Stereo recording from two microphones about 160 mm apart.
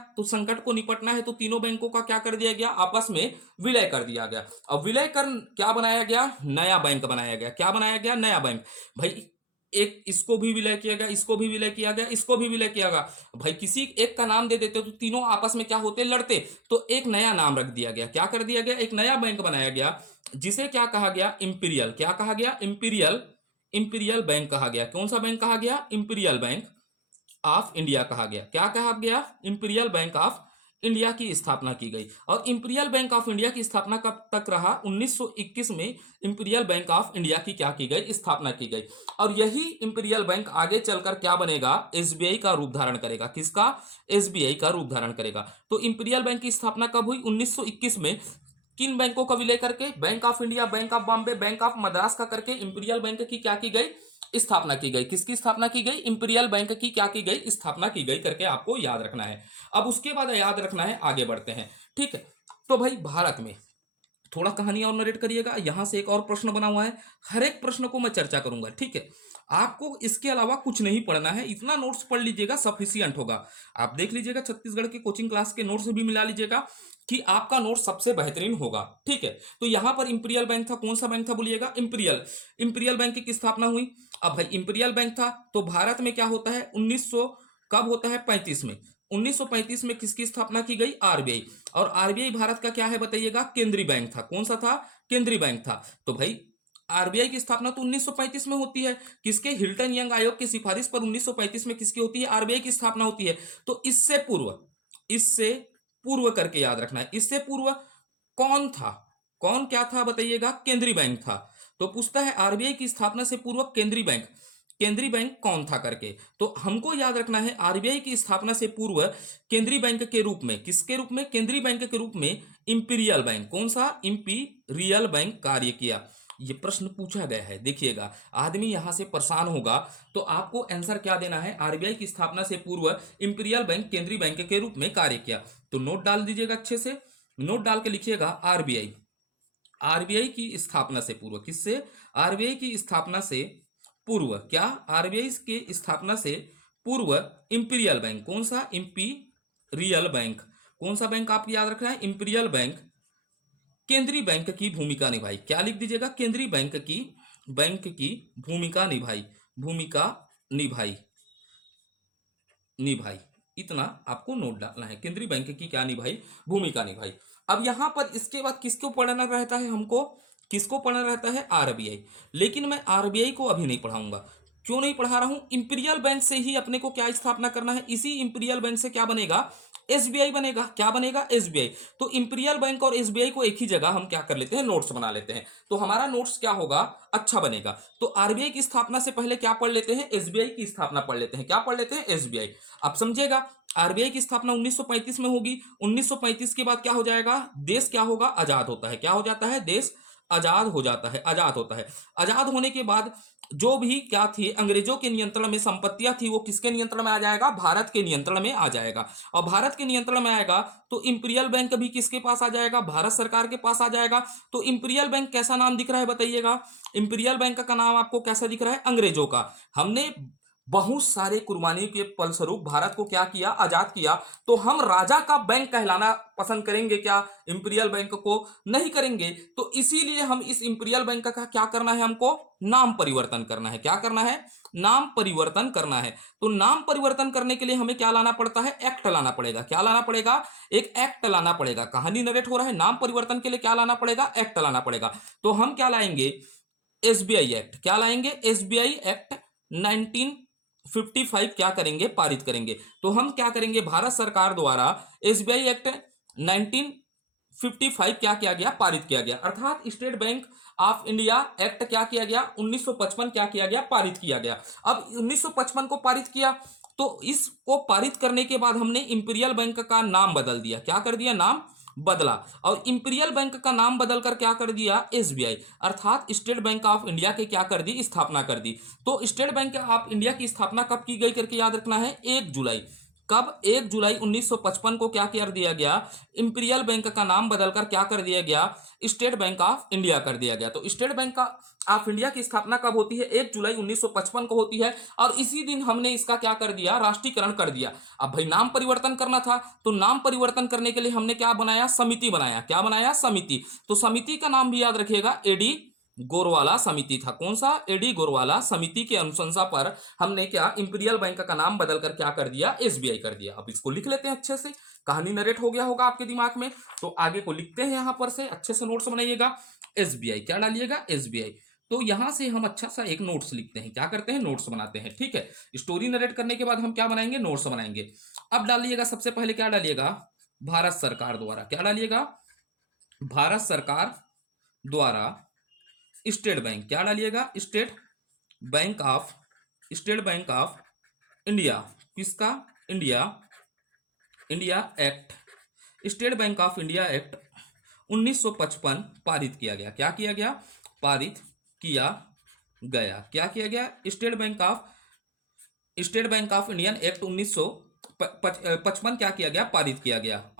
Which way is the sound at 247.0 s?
35° right (ahead or behind).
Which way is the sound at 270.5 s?
35° right (ahead or behind).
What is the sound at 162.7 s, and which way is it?
A man's voice, 65° right (ahead or behind).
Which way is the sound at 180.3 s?
40° right (ahead or behind).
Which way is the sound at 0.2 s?
55° right (ahead or behind).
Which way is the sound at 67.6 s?
60° right (ahead or behind).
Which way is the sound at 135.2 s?
65° right (ahead or behind).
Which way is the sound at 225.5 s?
15° right (ahead or behind).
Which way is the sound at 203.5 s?
50° right (ahead or behind).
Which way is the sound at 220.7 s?
25° right (ahead or behind).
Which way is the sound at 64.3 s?
60° right (ahead or behind).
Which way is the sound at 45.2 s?
40° right (ahead or behind).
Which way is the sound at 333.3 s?
65° right (ahead or behind).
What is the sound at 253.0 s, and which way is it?
Speech, 50° right (ahead or behind).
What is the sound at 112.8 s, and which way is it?
Speech, 55° right (ahead or behind).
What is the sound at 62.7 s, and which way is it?
Speech, 25° right (ahead or behind).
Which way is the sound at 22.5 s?
55° right (ahead or behind).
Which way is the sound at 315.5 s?
20° right (ahead or behind).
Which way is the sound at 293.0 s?
15° right (ahead or behind).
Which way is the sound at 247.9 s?
35° right (ahead or behind).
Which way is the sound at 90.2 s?
55° right (ahead or behind).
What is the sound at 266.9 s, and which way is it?
Speech, 40° right (ahead or behind).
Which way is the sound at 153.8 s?
55° right (ahead or behind).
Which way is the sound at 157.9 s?
60° right (ahead or behind).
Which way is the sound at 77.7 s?
40° right (ahead or behind).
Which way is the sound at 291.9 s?
15° right (ahead or behind).